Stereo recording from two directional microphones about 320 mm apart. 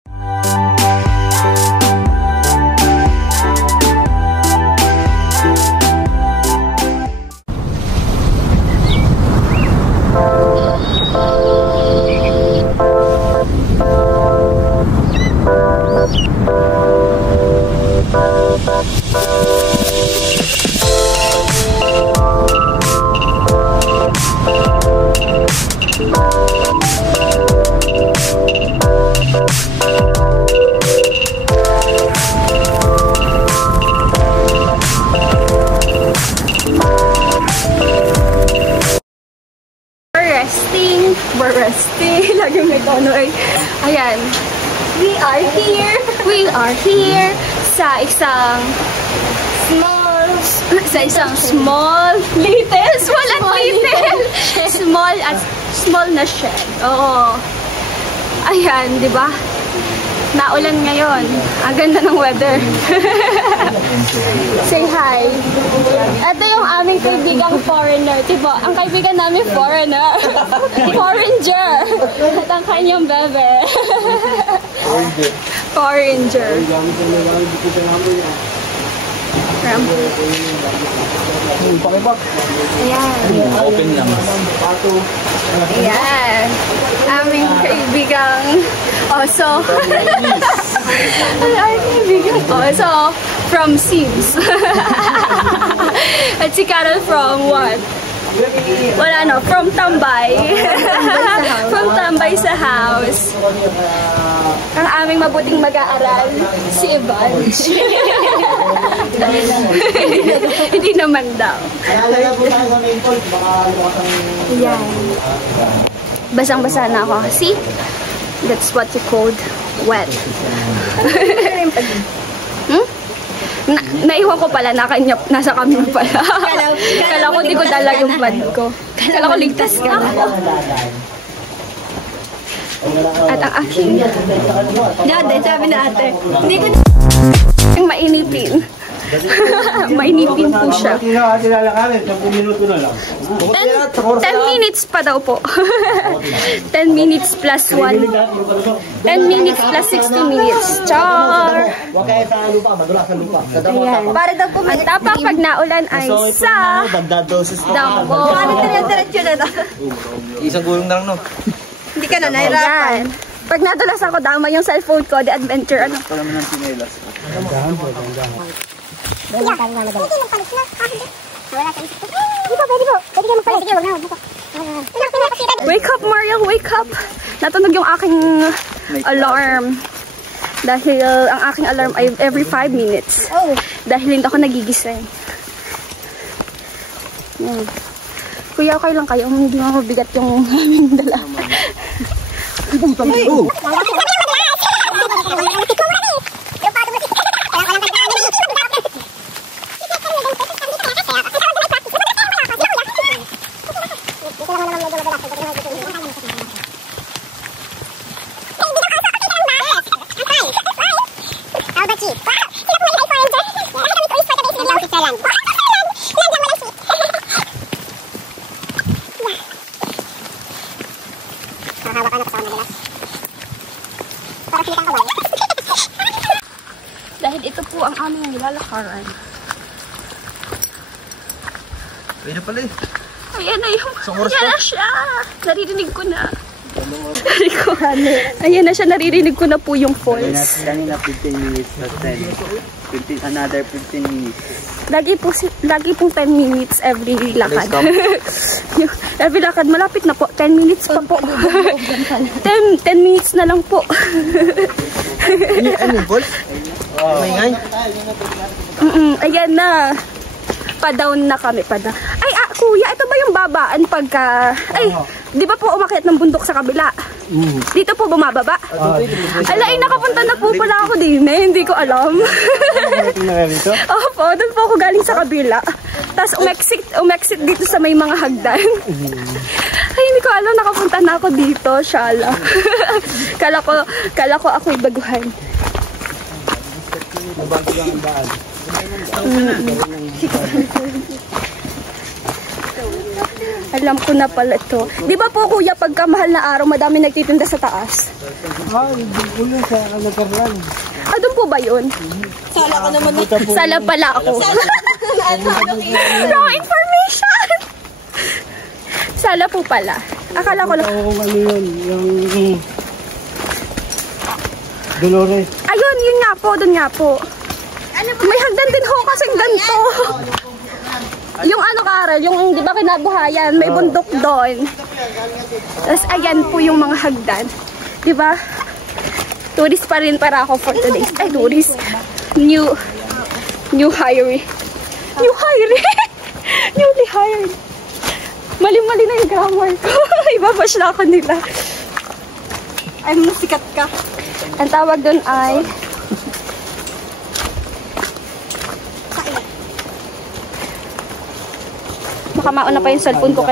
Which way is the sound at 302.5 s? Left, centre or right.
Centre.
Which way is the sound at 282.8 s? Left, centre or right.
Centre.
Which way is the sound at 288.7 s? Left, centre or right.
Centre.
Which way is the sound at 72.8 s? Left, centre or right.
Centre.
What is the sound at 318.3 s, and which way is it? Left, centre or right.
A woman's voice, centre.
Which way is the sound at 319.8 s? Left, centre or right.
Centre.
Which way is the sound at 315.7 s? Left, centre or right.
Centre.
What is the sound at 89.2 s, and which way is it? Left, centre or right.
Speech, centre.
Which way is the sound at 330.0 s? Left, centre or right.
Centre.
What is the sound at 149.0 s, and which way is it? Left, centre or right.
A woman's voice, centre.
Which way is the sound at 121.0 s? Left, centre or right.
Centre.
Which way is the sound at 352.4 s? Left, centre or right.
Centre.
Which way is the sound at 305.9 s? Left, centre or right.
Centre.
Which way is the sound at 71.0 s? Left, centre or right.
Centre.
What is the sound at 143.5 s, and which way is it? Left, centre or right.
Speech, centre.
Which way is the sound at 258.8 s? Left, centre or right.
Centre.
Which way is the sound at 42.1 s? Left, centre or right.
Centre.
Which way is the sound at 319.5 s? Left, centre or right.
Centre.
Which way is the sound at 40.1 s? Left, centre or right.
Centre.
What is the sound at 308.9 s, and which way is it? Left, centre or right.
Speech, centre.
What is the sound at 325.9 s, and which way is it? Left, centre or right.
Speech, centre.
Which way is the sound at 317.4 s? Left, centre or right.
Centre.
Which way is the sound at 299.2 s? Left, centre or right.
Centre.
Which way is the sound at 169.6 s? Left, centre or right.
Centre.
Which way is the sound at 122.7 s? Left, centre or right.
Centre.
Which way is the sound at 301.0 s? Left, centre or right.
Centre.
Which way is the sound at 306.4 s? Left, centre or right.
Centre.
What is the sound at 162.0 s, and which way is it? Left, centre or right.
Speech, centre.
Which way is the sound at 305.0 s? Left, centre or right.
Centre.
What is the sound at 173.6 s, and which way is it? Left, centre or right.
Speech, centre.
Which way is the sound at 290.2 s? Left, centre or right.
Centre.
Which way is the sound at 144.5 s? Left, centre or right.
Centre.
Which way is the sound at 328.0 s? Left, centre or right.
Centre.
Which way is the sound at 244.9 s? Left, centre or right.
Centre.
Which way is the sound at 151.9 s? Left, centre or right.
Right.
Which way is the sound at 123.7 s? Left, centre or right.
Centre.